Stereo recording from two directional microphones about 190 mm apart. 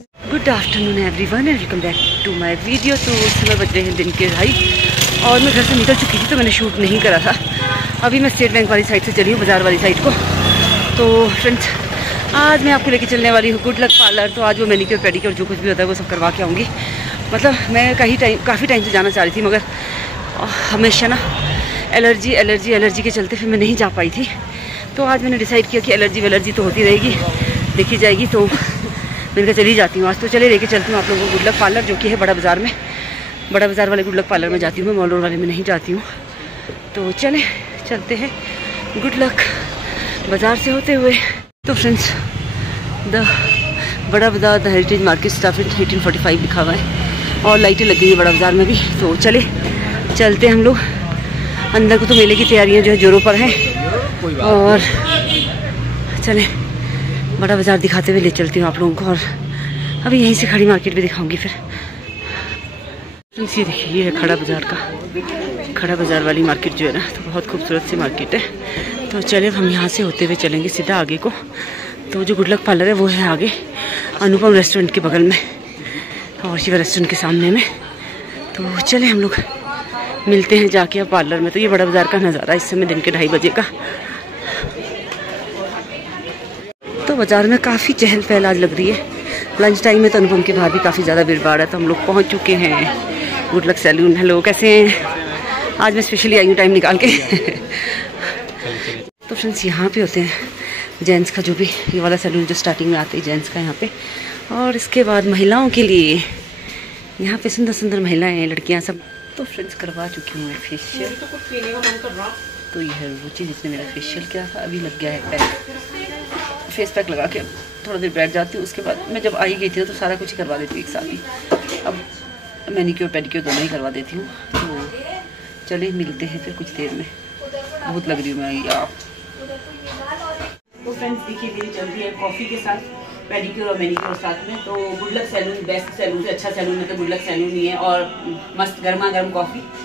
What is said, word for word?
Good afternoon everyone and welcome back to my video. तो उस समय बज रहे हैं दिन के ढाई और मैं घर से निकल चुकी थी तो मैंने शूट नहीं करा था। अभी मैं स्टेट बैंक वाली साइड से चली हूँ, बाज़ार वाली साइड को। तो फ्रेंड्स आज मैं आपको लेके चलने वाली हूँ गुड लक पार्लर। तो आज वो मैनिक्योर पेडिक्योर जो कुछ भी होता है वो सब करवा के आऊँगी। मतलब मैं कहीं टाइम काफ़ी टाइम से जाना चाह रही थी, मगर हमेशा ना एलर्जी एलर्जी एलर्जी के चलते फिर मैं नहीं जा पाई थी। तो आज मैंने डिसाइड किया कि एलर्जी वेलर्जी तो होती रहेगी, देखी जाएगी, तो मैंने कहा चली जाती हूँ आज। तो चले लेके चलती हूँ आप लोगों को गुड लक पार्लर, जो कि है बड़ा बाज़ार में। बड़ा बाज़ार वाले गुड लक पार्लर में जाती हूँ मैं, मॉल रोड वाले में नहीं जाती हूँ। तो चले चलते हैं गुड लक बाज़ार से होते हुए। तो फ्रेंड्स द बड़ा बाज़ार the heritage market स्टाफिट eighteen forty five लिखा हुआ है और लाइटें लगी है बड़ा बाज़ार में भी। तो चले चलते हम लोग अंदर को। तो मेले की तैयारियाँ जो है जोरों पर हैं और चले बड़ा बाज़ार दिखाते हुए ले चलती हूँ आप लोगों को। और अभी यहीं से खड़ी मार्केट भी दिखाऊंगी फिर। ये देखिए ये है खड़ा बाज़ार का, खड़ा बाज़ार वाली मार्केट जो है ना, तो बहुत खूबसूरत सी मार्केट है। तो चले हम यहाँ से होते हुए चलेंगे सीधा आगे को। तो जो गुड लक पार्लर है वो है आगे अनुपम रेस्टोरेंट के बगल में और शिवा रेस्टोरेंट के सामने में। तो चले हम लोग मिलते हैं जाके अब पार्लर में। तो ये बड़ा बाज़ार का नज़ारा इस समय दिन के ढाई बजे का। तो बाज़ार में काफ़ी चहल पहल आज लग रही है। लंच टाइम में तो अनुपम के बाहर भी काफ़ी ज़्यादा भीड़ भाड़ है। तो हम लोग पहुंच चुके हैं गुड लक सैलून। हेलो, कैसे हैं? आज मैं स्पेशली आई हूँ टाइम निकाल के। तो फ्रेंड्स यहाँ पे होते हैं जेंट्स का जो भी ये वाला सैलून जो स्टार्टिंग में आते हैं जेंट्स का यहाँ पे। और इसके बाद महिलाओं के लिए यहाँ पे सुंदर सुंदर महिलाएँ हैं, लड़कियाँ सब। तो फ्रेंड्स करवा चुकी हूँ मैं फेशियल। तो ये है रुचि जिसने मेरा फेशियल किया था, अभी लग गया है पैक। फेस पैक लगा के थोड़ा देर बैठ जाती हूँ। उसके बाद मैं जब आई गई थी ना तो सारा कुछ करवा देती हूँ एक साथ ही। अब मैनिक्योर पेडिक्योर दोनों ही करवा देती हूँ। तो चले मिलते हैं फिर कुछ देर में। बहुत लग रही हूँ मैं यार। तो फ्रेंड्स देखिए मेरी चल रही है कॉफ़ी के साथ पेडिक्योर और मैनिक्योर साथ में। तो good luck salon best salon से अच्छा सैलून है तो गुड लक सैलून ही है। और मस्त गर्मा गर्म कॉफ़ी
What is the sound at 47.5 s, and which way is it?
A man's voice, 20° left (ahead or behind).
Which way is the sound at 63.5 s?
10° left (ahead or behind).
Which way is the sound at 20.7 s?
5° left (ahead or behind).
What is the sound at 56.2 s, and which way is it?
A man's voice, 10° left (ahead or behind).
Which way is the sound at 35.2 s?
5° left (ahead or behind).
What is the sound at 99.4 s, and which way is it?
Speech, 15° left (ahead or behind).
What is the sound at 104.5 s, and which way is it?
Speech, 10° left (ahead or behind).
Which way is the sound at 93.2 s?
10° left (ahead or behind).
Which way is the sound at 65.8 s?
10° left (ahead or behind).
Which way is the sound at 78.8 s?
15° left (ahead or behind).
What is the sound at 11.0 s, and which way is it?
Speech, 5° left (ahead or behind).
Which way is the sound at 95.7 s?
5° left (ahead or behind).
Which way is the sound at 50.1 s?
Centre (ahead or behind).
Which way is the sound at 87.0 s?
15° left (ahead or behind).